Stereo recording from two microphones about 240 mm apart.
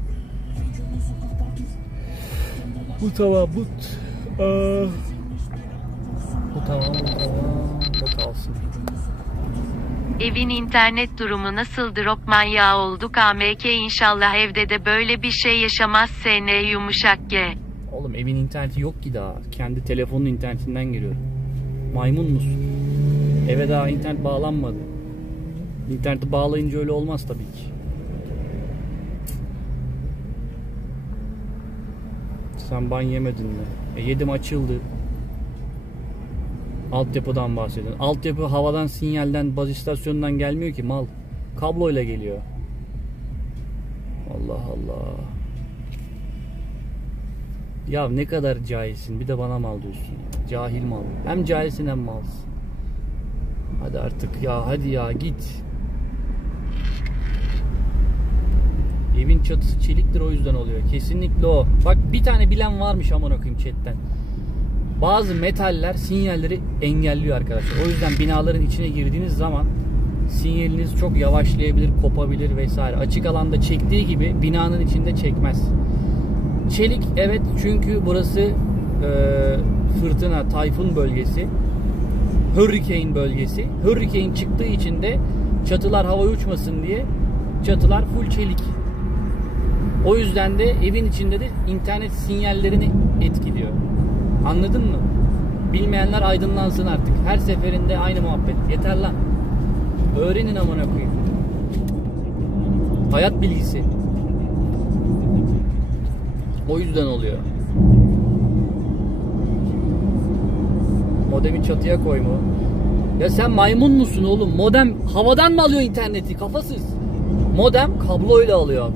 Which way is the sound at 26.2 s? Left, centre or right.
Centre.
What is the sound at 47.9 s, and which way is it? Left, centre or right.
Speech, centre.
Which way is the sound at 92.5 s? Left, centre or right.
Centre.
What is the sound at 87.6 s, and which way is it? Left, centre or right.
Speech, right.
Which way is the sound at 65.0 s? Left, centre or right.
Centre.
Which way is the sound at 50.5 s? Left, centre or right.
Centre.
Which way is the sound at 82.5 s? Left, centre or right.
Centre.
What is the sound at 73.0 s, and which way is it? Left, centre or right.
Speech, centre.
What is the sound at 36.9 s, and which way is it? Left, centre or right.
Speech, centre.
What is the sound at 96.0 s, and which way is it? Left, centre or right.
Speech, centre.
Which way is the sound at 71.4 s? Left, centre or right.
Centre.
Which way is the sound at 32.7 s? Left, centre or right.
Centre.